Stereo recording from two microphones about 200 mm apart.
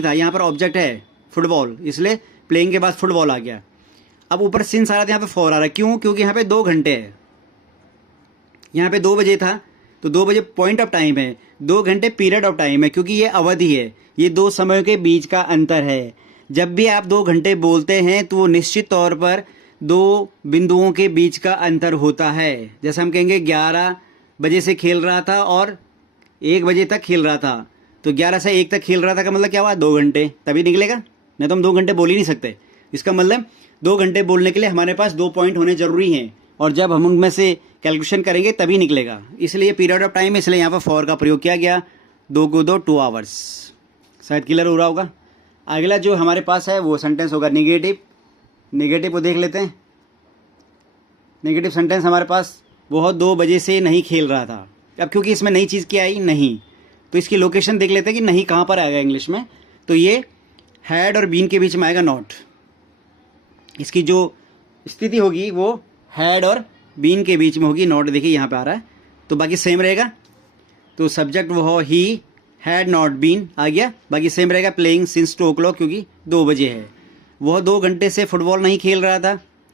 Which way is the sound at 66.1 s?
25° right (ahead or behind).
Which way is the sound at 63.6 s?
45° right (ahead or behind).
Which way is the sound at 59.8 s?
40° right (ahead or behind).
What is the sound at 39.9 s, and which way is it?
A man's voice, 50° right (ahead or behind).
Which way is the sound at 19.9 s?
55° right (ahead or behind).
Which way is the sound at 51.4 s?
15° right (ahead or behind).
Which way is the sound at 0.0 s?
45° right (ahead or behind).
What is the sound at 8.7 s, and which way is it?
A man's voice, 45° right (ahead or behind).